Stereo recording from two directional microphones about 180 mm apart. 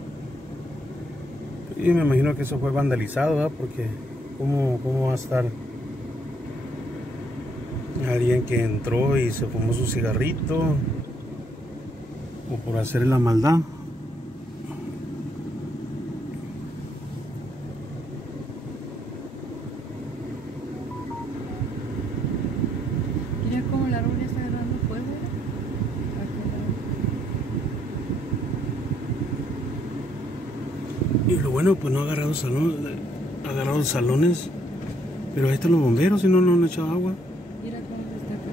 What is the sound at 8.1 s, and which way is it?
Speech, 10° right (ahead or behind).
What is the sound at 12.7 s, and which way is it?
Speech, 10° right (ahead or behind).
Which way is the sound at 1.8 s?
10° right (ahead or behind).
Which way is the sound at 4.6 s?
15° right (ahead or behind).